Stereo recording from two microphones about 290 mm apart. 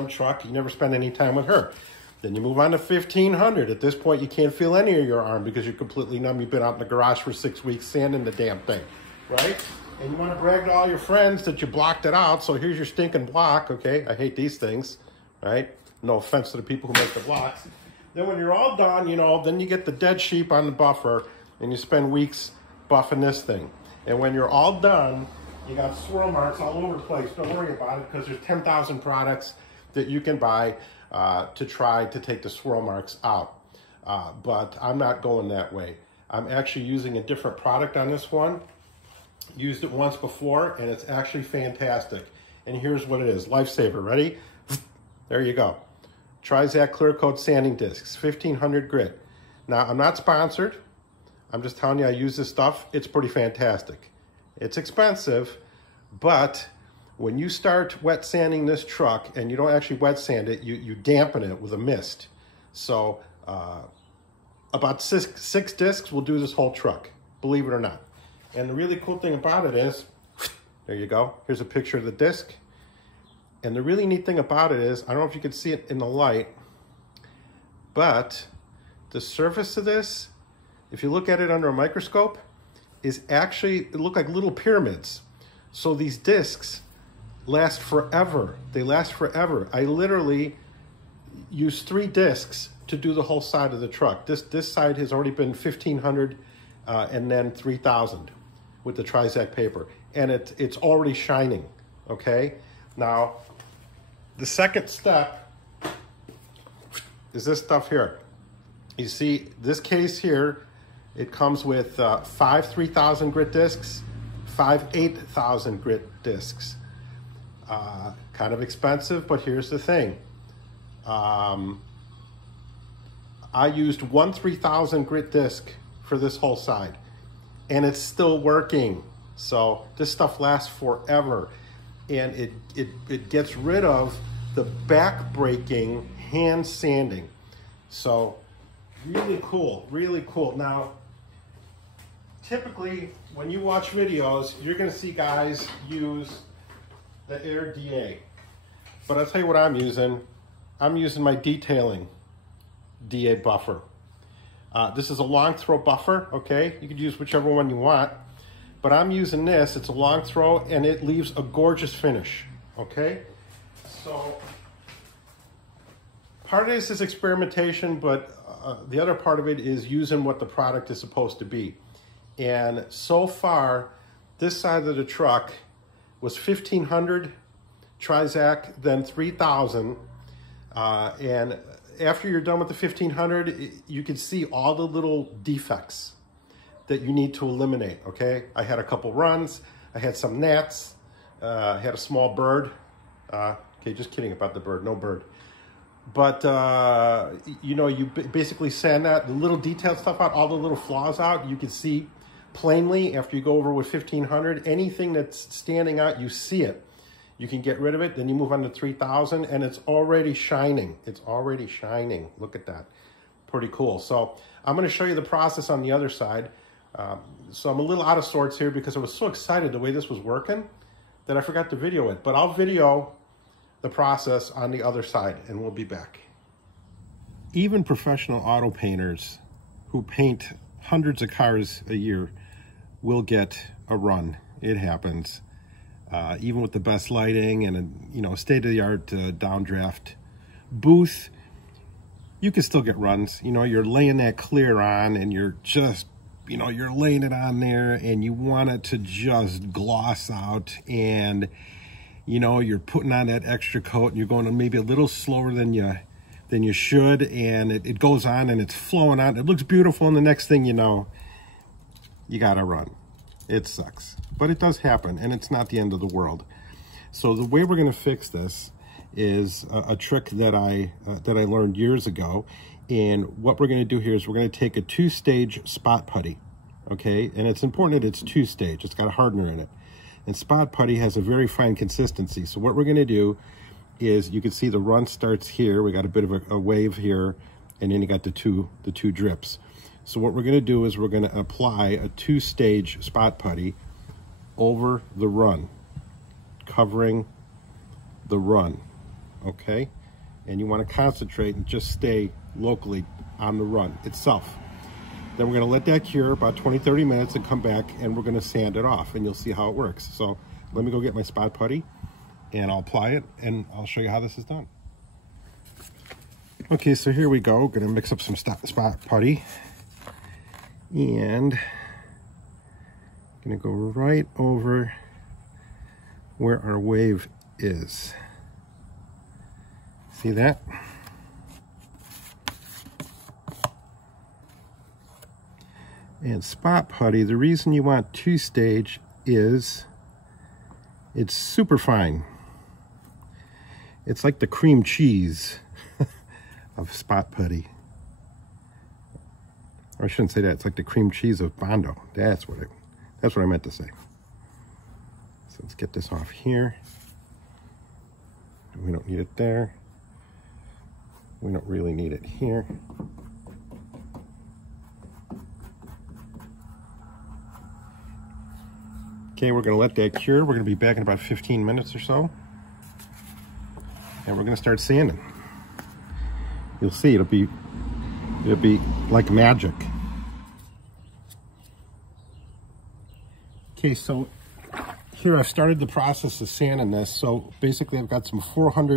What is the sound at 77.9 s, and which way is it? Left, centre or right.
A man's voice, centre.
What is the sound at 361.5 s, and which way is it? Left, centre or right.
Speech, right.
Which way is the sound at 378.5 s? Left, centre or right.
Right.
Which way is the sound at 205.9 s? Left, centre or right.
Centre.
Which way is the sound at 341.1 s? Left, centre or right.
Right.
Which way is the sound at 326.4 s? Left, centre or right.
Right.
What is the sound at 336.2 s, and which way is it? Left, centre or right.
Speech, right.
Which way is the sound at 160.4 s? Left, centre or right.
Centre.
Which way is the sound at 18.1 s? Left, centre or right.
Left.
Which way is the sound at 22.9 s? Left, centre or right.
Centre.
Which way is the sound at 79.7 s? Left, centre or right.
Centre.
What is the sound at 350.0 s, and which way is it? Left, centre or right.
Speech, right.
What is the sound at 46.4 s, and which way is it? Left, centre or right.
Speech, centre.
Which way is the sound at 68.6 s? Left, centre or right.
Left.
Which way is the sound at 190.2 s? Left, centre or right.
Centre.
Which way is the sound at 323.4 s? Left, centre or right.
Right.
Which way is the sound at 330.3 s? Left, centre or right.
Right.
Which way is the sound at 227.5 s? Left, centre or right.
Right.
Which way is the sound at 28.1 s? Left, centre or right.
Left.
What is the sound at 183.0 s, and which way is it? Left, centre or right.
Speech, centre.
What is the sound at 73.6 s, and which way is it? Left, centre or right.
A man's voice, centre.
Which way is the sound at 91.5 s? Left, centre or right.
Centre.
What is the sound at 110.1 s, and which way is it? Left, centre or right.
Speech, centre.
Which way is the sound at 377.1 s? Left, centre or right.
Right.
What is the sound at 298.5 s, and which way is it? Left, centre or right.
Speech, right.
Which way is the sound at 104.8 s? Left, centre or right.
Left.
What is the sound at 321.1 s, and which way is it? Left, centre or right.
Speech, right.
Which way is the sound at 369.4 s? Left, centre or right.
Right.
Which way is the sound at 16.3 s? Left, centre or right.
Centre.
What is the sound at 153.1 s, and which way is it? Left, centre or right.
A man's voice, centre.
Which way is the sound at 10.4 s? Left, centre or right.
Left.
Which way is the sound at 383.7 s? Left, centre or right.
Centre.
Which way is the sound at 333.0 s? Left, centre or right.
Centre.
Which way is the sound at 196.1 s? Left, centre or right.
Centre.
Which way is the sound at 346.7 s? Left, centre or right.
Right.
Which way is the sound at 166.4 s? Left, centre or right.
Centre.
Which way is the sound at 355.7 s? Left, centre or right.
Right.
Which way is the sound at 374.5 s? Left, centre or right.
Right.